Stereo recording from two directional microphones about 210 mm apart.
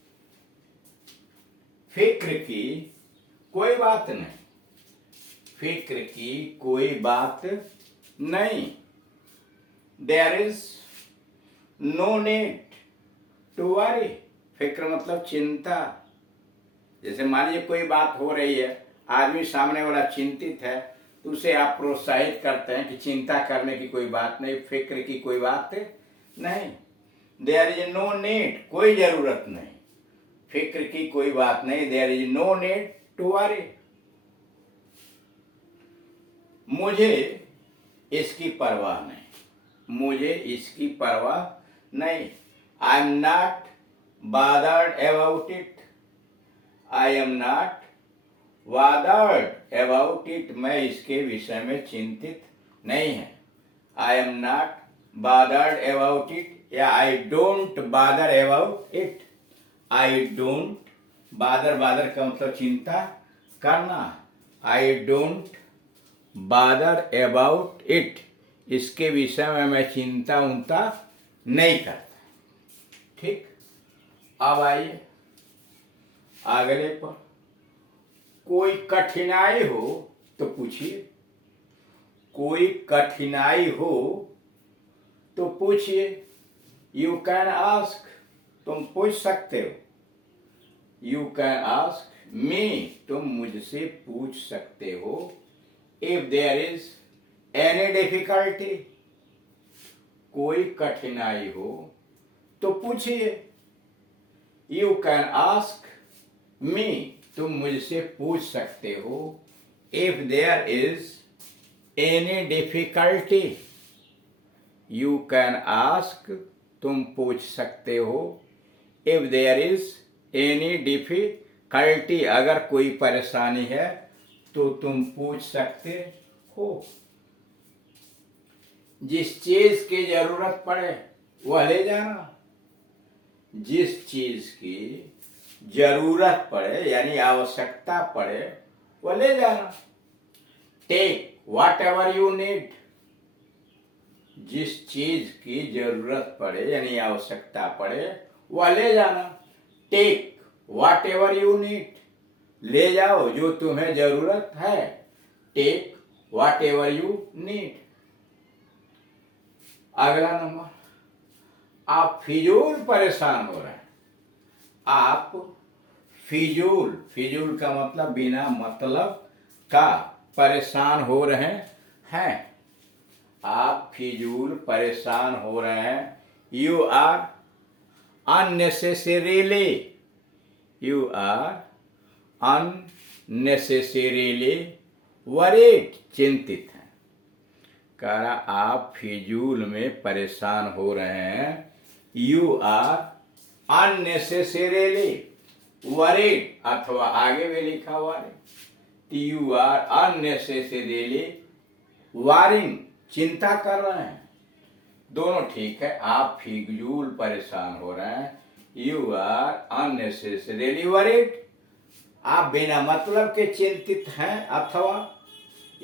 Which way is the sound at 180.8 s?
5° right (ahead or behind).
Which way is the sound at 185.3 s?
25° right (ahead or behind).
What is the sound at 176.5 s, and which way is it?
Speech, 15° right (ahead or behind).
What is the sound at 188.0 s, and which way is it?
Speech, 5° right (ahead or behind).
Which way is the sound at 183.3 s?
30° right (ahead or behind).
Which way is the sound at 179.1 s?
10° right (ahead or behind).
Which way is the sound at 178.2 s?
25° right (ahead or behind).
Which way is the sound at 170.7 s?
40° right (ahead or behind).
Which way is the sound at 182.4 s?
10° right (ahead or behind).